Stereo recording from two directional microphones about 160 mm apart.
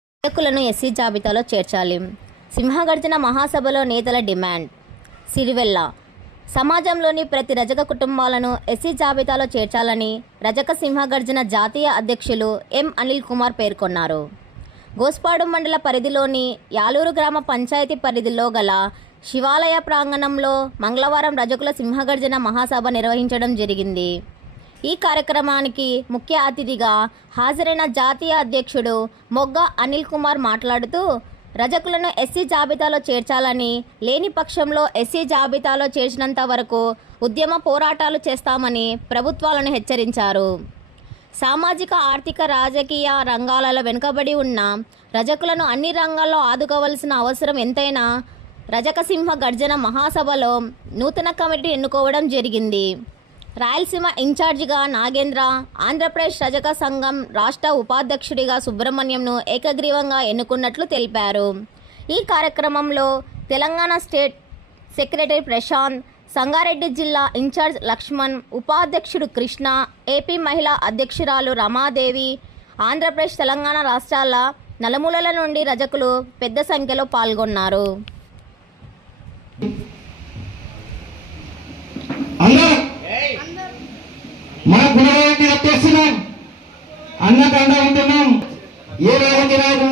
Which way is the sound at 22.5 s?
35° right (ahead or behind).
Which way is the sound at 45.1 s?
35° right (ahead or behind).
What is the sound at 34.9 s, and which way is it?
A woman's voice, 45° right (ahead or behind).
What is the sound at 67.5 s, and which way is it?
A woman's voice, 25° right (ahead or behind).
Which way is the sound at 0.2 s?
40° right (ahead or behind).